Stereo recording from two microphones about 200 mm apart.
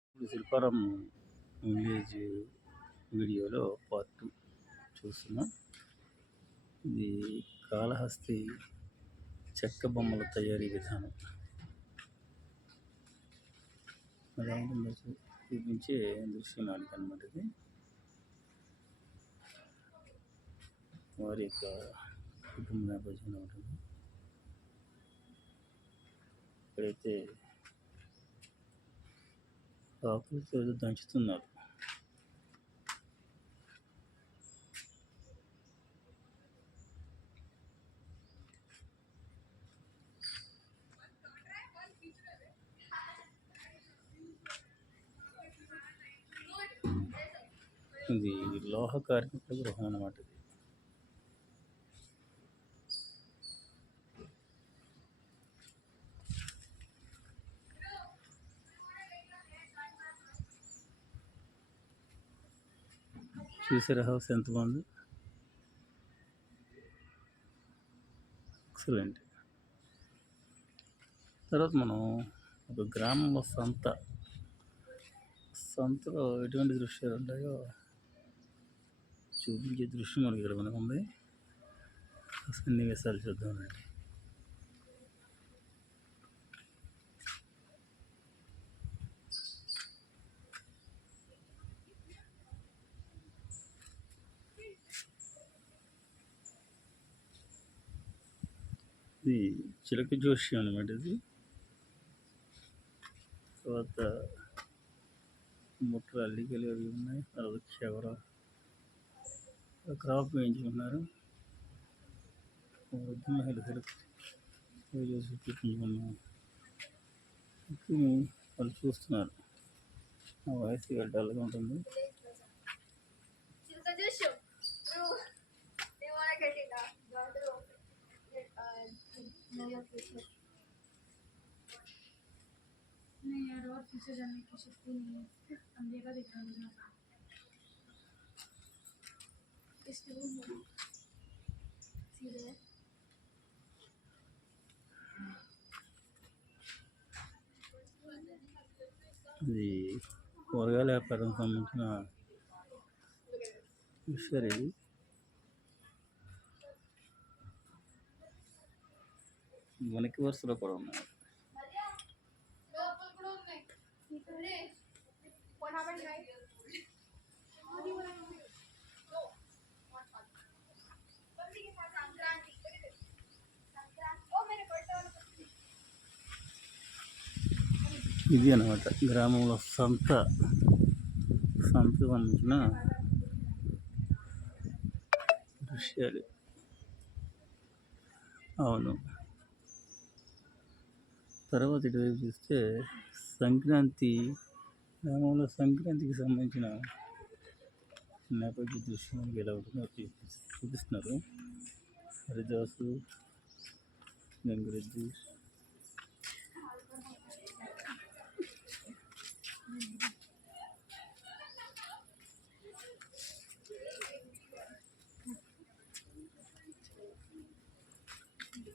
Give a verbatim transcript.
శిల్పారం village వీడియోలో part two చూస్తున్నాం. ఇది కాళహస్తి చెక్క బొమ్మల తయారీ విధానం ఎలా ఉంటుందో చూపించే దృశ్యమాలిక అన్నమాట. ఇది వారి యొక్క కుటుంబ నేపథ్యంలో ఉంటుంది. ఇక్కడైతే ఆకులతో దంచుతున్నారు. ఇది లోహ కార్మికుల గృహం అన్నమాట. ఇది చూసారా హౌస్ ఎంత బాగుంది, ఎక్సలెంట్. తర్వాత మనం ఒక గ్రామంలో సంత సంతలో ఎటువంటి దృశ్యాలు ఉంటాయో చూపించే దృశ్యం మనకి ఇక్కడ మనకు ఉంది. సన్నివేశాలు చూద్దామండి. ఇది చిలక జోష్యం అన్నమాట. ఇది తర్వాత ముట్ల అల్లికలు అవి ఉన్నాయి. తర్వాత క్షవర క్రాప్ వేయించుకున్నారు. వృద్ధ మహిళ చూపించుకున్నాం. వాళ్ళు చూస్తున్నారు. ఆ వయసు గడ్డలుగా ఉంటుంది. नहीं यार और पीछे जाने की शक्ति नहीं है. अंधेरा दिख रहा है इसलिए सीधे ఇది కూరగాయల వ్యాపారం సంబంధించిన విషయం. ఇది వెనక్కి వరుసలో కూడా ఉన్నాయి. ఇది అన్నమాట గ్రామంలో సంత సంత సంబంధించిన దృశ్యాలు. అవును, తర్వాత ఇటువైపు చూస్తే సంక్రాంతి గ్రామంలో సంక్రాంతికి సంబంధించిన నేపథ్య దృశ్యం ఎలా ఉంటుందో చూపిస్తున్నారు. హరిదాసు, గంగిరెడ్డి,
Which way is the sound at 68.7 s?
20° right (ahead or behind).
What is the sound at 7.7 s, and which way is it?
Speech, 10° right (ahead or behind).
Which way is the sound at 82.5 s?
15° right (ahead or behind).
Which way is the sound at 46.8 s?
55° right (ahead or behind).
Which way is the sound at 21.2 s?
20° right (ahead or behind).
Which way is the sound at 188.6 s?
10° right (ahead or behind).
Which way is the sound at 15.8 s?
15° right (ahead or behind).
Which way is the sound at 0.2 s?
10° right (ahead or behind).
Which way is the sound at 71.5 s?
10° right (ahead or behind).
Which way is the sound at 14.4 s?
15° right (ahead or behind).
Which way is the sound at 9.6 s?
10° right (ahead or behind).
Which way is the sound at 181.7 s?
10° right (ahead or behind).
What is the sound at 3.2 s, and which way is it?
Speech, 10° right (ahead or behind).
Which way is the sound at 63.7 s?
10° right (ahead or behind).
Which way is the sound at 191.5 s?
20° right (ahead or behind).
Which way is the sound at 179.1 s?
5° right (ahead or behind).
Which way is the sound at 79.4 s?
5° right (ahead or behind).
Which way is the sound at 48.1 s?
5° right (ahead or behind).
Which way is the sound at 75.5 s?
Centre (ahead or behind).